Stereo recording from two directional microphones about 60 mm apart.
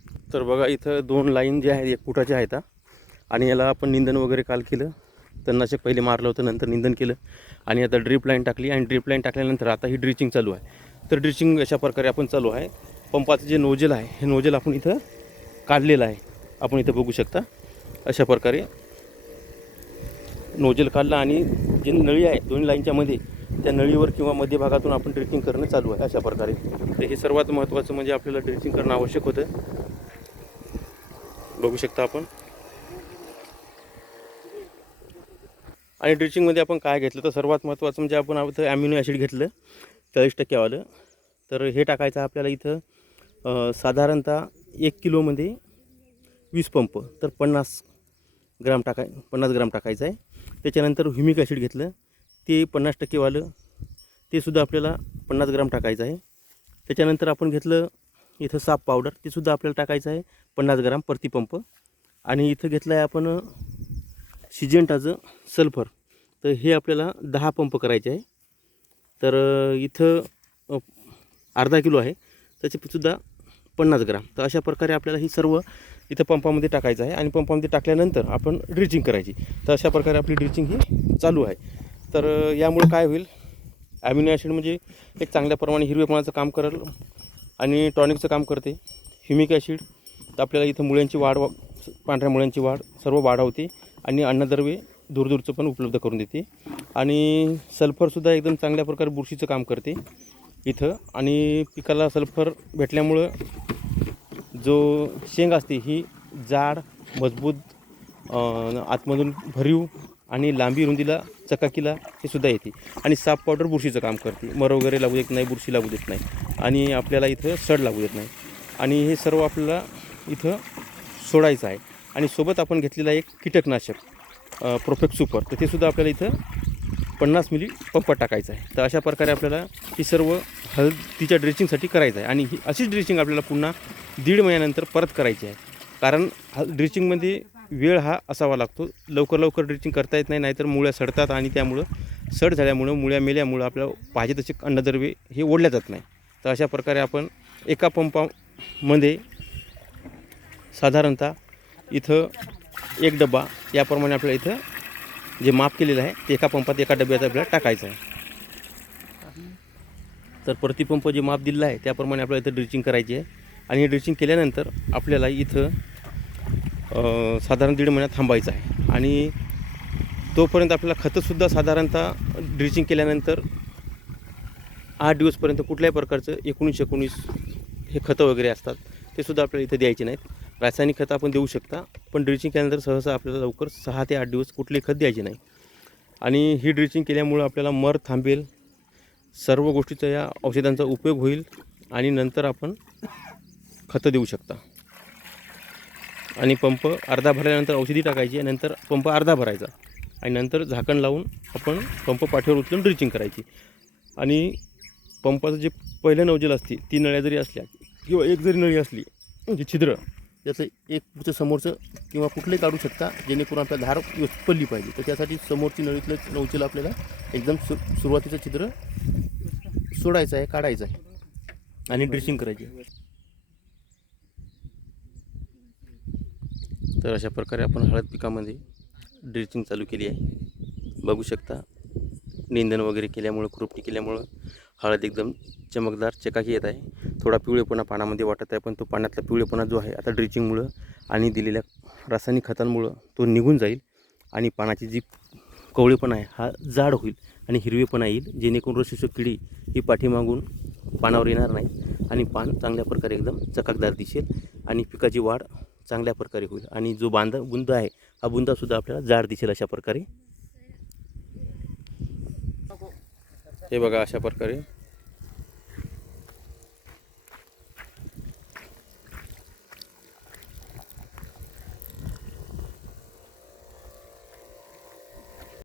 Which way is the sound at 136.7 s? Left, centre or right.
Centre.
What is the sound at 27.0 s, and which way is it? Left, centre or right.
Speech, left.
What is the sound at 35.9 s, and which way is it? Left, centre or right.
Speech, centre.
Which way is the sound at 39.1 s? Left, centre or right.
Left.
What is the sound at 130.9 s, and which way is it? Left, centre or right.
Speech, centre.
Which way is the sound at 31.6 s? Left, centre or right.
Right.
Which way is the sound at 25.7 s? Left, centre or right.
Left.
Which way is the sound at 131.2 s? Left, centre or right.
Centre.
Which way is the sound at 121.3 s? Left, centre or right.
Centre.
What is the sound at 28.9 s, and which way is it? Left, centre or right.
Speech, centre.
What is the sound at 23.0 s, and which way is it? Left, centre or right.
Speech, left.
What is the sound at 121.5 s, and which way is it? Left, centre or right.
Speech, centre.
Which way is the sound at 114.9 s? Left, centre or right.
Left.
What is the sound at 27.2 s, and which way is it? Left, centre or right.
Speech, centre.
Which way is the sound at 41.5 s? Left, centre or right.
Left.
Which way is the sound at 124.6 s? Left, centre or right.
Centre.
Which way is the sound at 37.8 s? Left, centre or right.
Centre.